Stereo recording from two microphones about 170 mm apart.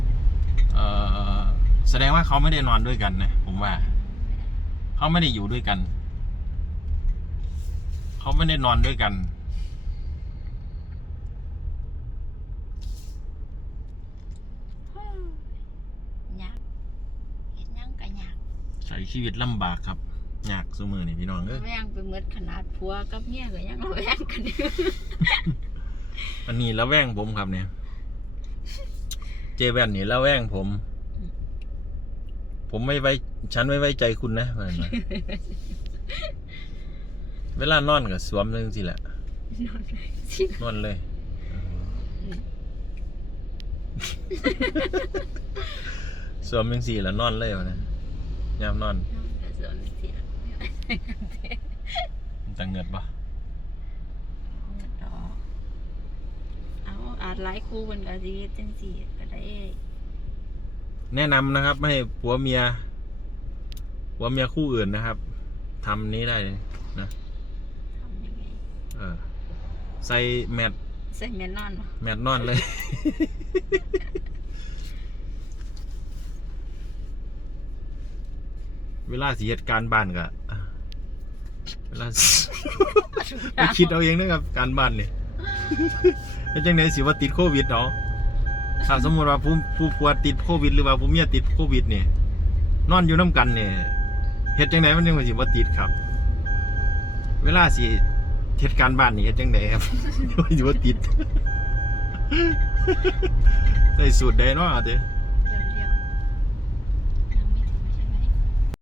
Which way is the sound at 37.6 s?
20° left (ahead or behind).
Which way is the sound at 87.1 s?
20° left (ahead or behind).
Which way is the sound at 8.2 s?
35° left (ahead or behind).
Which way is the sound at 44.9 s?
20° left (ahead or behind).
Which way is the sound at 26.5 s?
25° left (ahead or behind).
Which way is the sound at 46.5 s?
20° left (ahead or behind).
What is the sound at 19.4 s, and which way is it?
A man's voice, 30° left (ahead or behind).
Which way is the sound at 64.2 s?
15° left (ahead or behind).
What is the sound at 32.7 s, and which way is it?
Speech, 15° left (ahead or behind).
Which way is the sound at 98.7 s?
20° left (ahead or behind).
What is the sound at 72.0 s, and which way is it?
A man's voice, 20° left (ahead or behind).